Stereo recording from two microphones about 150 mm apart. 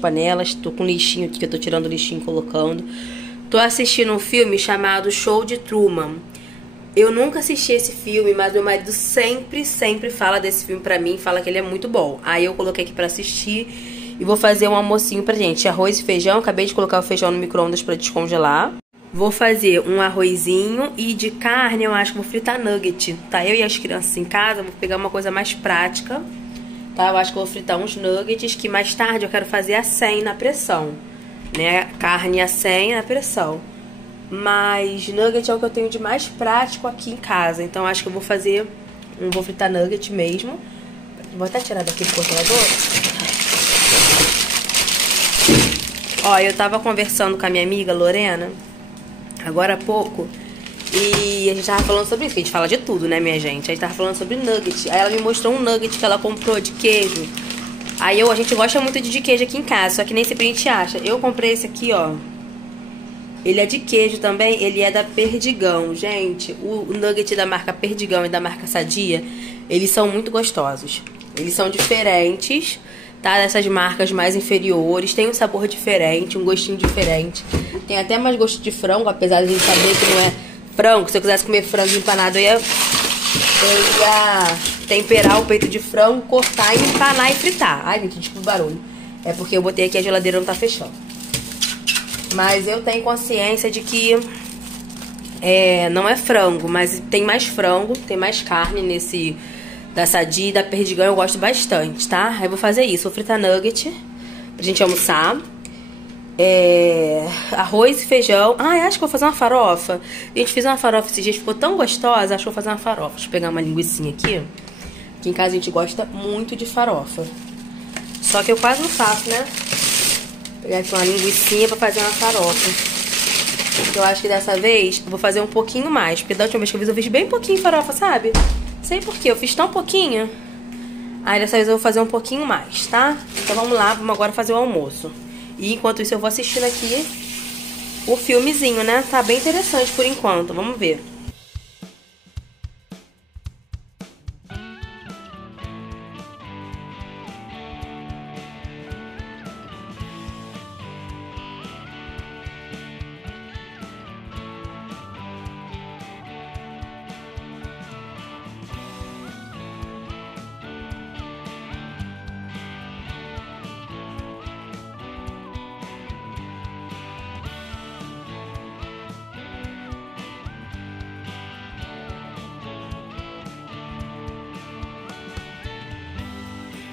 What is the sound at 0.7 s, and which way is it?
Speech, centre (ahead or behind).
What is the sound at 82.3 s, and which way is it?
A woman's voice, 5° left (ahead or behind).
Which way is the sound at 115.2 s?
30° left (ahead or behind).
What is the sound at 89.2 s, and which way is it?
Speech, 20° left (ahead or behind).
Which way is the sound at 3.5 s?
Centre (ahead or behind).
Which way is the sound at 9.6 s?
5° left (ahead or behind).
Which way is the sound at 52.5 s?
Centre (ahead or behind).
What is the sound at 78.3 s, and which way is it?
Speech, 60° left (ahead or behind).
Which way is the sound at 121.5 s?
5° left (ahead or behind).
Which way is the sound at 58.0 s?
5° left (ahead or behind).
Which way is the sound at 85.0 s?
Centre (ahead or behind).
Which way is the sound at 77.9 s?
40° left (ahead or behind).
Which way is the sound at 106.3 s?
25° left (ahead or behind).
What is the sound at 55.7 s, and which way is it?
A woman's voice, centre (ahead or behind).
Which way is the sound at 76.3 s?
25° left (ahead or behind).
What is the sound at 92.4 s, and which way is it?
Speech, 30° left (ahead or behind).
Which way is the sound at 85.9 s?
25° left (ahead or behind).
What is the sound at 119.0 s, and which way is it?
A woman's voice, 10° left (ahead or behind).